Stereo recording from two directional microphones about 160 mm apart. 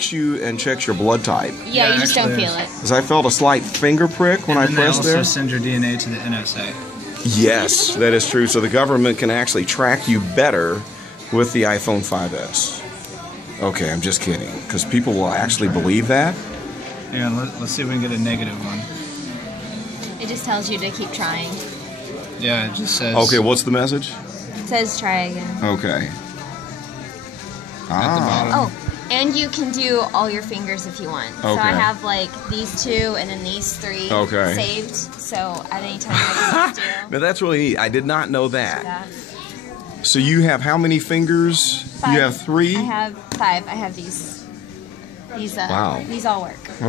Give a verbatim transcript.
you and checks your blood type. Yeah, yeah you just don't feel it. Because I felt a slight finger prick when and I pressed there. And they also send your D N A to the N S A. Yes, that is true. So the government can actually track you better with the iPhone five S. Okay, I'm just kidding. Because people will actually believe that. Yeah, let, let's see if we can get a negative one. It just tells you to keep trying. Yeah, it just says... Okay, what's the message? It says try again. Okay. Ah. Oh. And you can do all your fingers if you want. Okay. So I have like these two and then these three okay. saved. So at any time I can just do. Now that's really neat. I did not know that. that. So you have how many fingers? Five. You have three? I have five. I have these. These. Uh, wow. These all work.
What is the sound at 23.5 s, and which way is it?
Speech, 10° left (ahead or behind).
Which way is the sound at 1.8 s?
35° right (ahead or behind).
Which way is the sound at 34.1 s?
15° left (ahead or behind).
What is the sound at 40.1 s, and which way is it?
Speech, 10° left (ahead or behind).